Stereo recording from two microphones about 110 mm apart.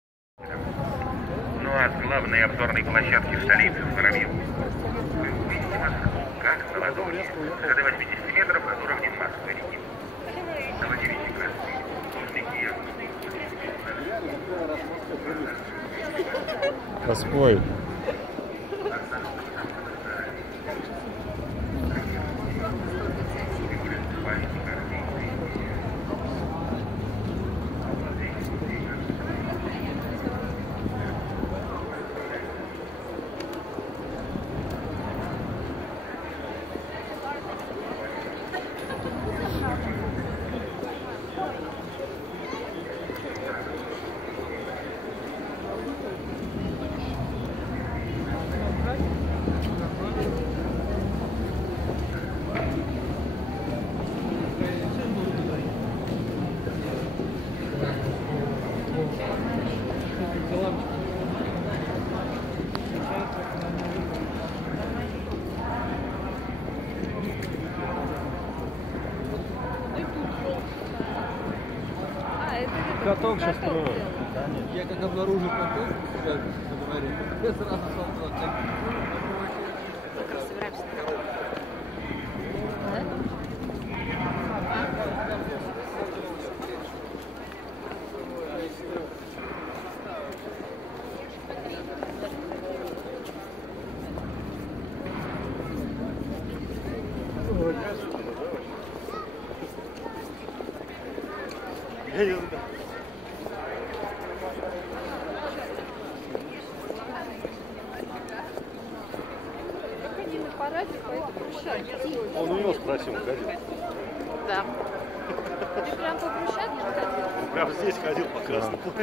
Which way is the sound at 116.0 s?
Centre (ahead or behind).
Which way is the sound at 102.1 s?
5° right (ahead or behind).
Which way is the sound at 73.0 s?
10° right (ahead or behind).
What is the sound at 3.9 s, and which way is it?
Speech, 10° left (ahead or behind).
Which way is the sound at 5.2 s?
20° right (ahead or behind).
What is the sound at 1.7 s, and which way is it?
Speech, 15° right (ahead or behind).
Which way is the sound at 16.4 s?
20° right (ahead or behind).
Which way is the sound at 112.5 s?
10° right (ahead or behind).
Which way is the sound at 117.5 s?
5° right (ahead or behind).